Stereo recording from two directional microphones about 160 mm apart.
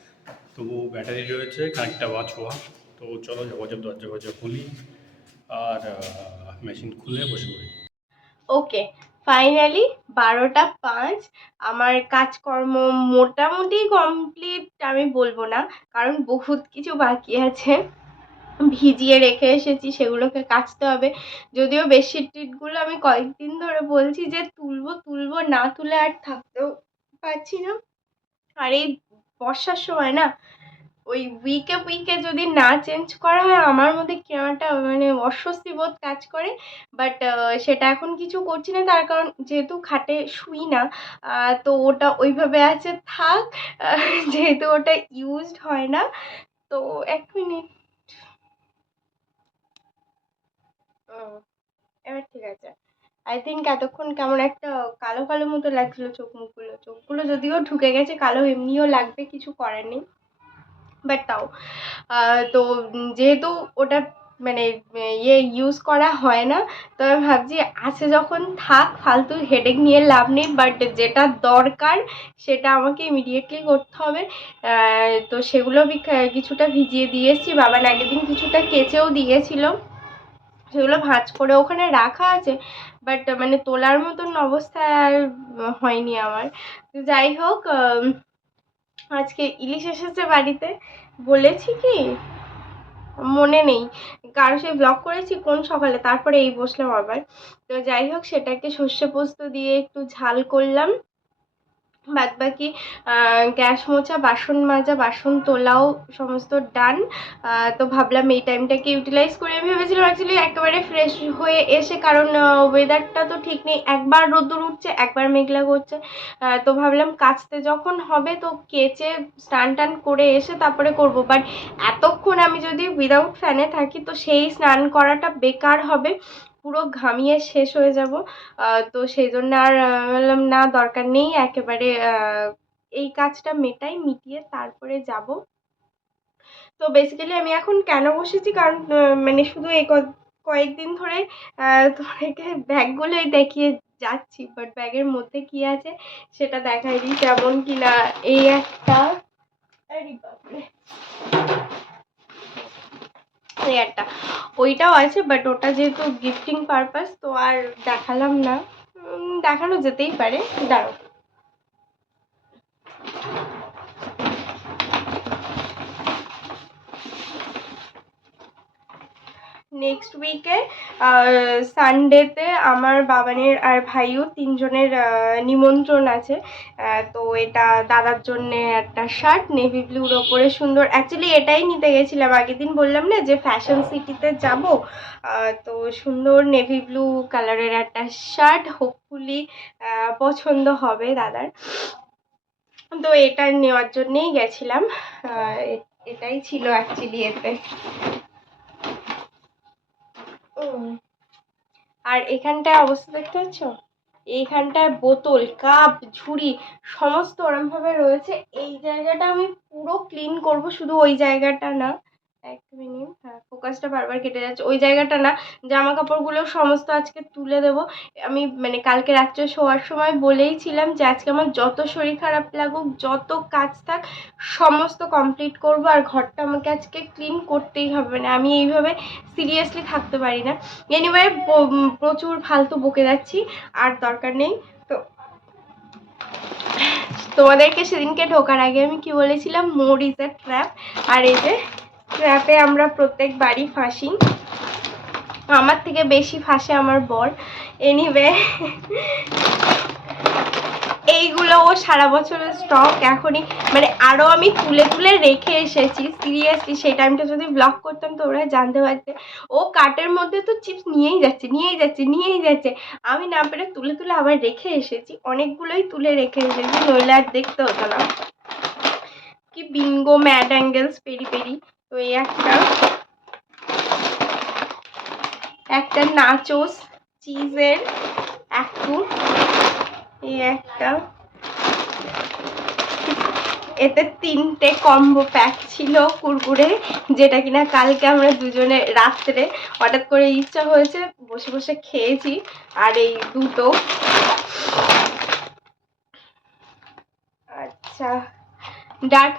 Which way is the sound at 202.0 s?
Centre (ahead or behind).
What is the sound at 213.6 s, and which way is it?
Speech, centre (ahead or behind).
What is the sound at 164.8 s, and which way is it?
Typewriter, 30° right (ahead or behind).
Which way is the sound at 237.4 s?
Centre (ahead or behind).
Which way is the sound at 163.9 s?
35° right (ahead or behind).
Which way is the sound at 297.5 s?
10° left (ahead or behind).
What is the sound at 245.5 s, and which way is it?
Speech, 5° left (ahead or behind).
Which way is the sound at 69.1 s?
5° left (ahead or behind).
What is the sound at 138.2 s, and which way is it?
A woman's voice, 5° left (ahead or behind).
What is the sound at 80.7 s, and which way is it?
A woman's voice, 5° left (ahead or behind).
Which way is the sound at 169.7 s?
10° left (ahead or behind).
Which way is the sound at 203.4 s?
35° left (ahead or behind).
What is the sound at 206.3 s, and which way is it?
Speech, 5° right (ahead or behind).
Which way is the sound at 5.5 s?
5° right (ahead or behind).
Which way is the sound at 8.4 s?
5° left (ahead or behind).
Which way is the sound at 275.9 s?
Centre (ahead or behind).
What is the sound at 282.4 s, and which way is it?
Crushing, 15° right (ahead or behind).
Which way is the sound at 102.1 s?
5° left (ahead or behind).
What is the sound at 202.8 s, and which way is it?
A woman's voice, 10° left (ahead or behind).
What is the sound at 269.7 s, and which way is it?
A woman's voice, centre (ahead or behind).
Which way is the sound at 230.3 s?
Centre (ahead or behind).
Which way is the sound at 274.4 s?
Centre (ahead or behind).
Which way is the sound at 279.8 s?
20° right (ahead or behind).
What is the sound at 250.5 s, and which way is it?
Speech, centre (ahead or behind).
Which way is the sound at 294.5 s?
5° right (ahead or behind).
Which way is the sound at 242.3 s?
10° right (ahead or behind).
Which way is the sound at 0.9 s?
5° right (ahead or behind).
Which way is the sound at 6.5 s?
5° right (ahead or behind).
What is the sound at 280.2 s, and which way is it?
Speech, 5° left (ahead or behind).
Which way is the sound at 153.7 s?
Centre (ahead or behind).